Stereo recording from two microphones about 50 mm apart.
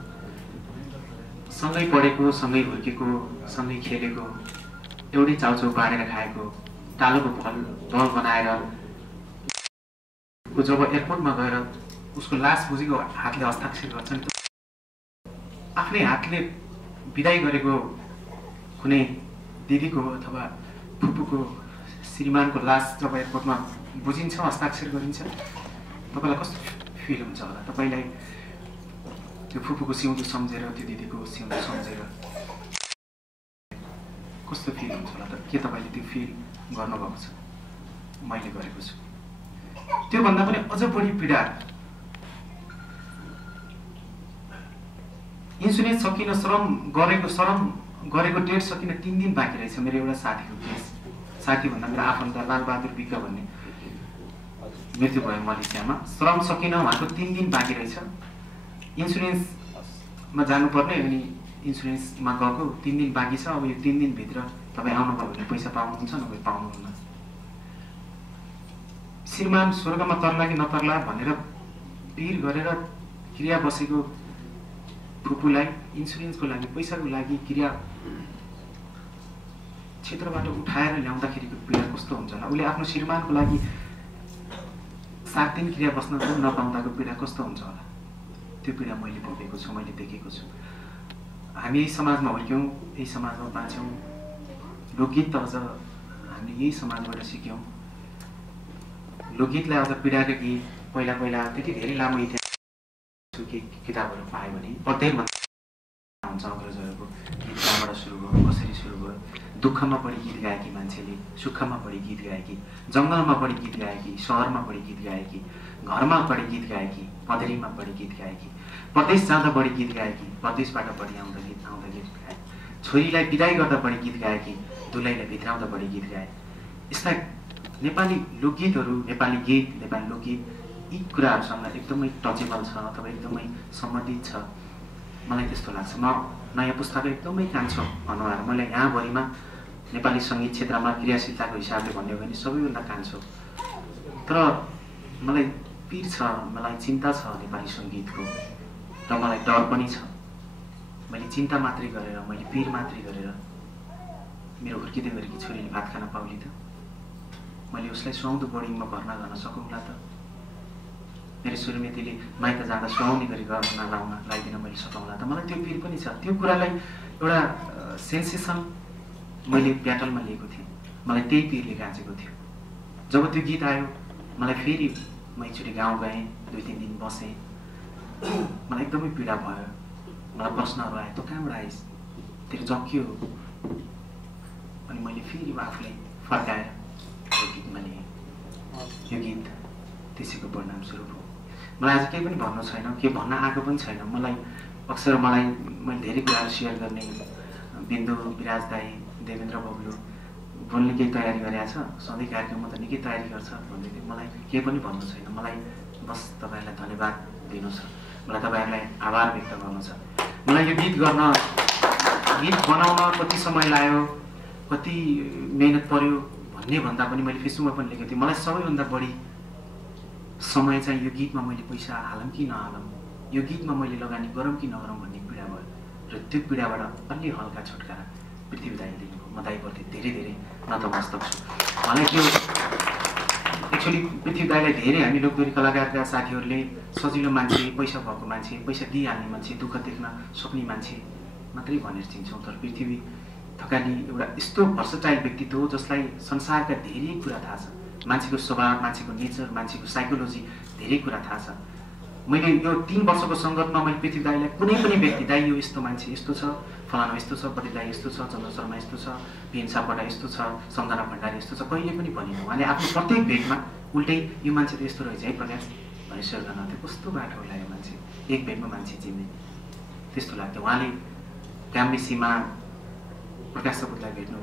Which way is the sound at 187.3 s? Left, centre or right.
Centre.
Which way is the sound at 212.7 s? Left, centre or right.
Centre.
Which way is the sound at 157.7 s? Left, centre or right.
Centre.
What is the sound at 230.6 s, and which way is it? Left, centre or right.
Speech, centre.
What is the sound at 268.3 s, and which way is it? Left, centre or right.
Speech, centre.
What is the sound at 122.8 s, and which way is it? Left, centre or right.
A man's voice, centre.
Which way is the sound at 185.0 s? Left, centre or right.
Centre.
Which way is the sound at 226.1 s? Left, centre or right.
Centre.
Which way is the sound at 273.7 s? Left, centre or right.
Centre.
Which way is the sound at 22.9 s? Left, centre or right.
Centre.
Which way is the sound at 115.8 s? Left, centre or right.
Centre.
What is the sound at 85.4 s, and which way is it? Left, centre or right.
Speech, centre.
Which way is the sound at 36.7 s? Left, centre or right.
Centre.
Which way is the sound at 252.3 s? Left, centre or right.
Centre.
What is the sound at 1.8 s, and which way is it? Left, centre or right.
A man's voice, centre.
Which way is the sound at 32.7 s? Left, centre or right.
Centre.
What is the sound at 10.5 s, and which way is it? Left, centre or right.
A man's voice, centre.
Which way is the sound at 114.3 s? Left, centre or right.
Centre.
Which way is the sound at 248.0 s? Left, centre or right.
Centre.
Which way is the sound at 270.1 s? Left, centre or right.
Centre.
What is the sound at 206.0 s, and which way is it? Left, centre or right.
A man's voice, centre.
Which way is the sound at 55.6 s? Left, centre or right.
Left.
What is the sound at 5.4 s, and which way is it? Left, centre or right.
A man's voice, centre.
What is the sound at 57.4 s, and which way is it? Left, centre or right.
Speech, left.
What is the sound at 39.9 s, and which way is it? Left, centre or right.
A man's voice, centre.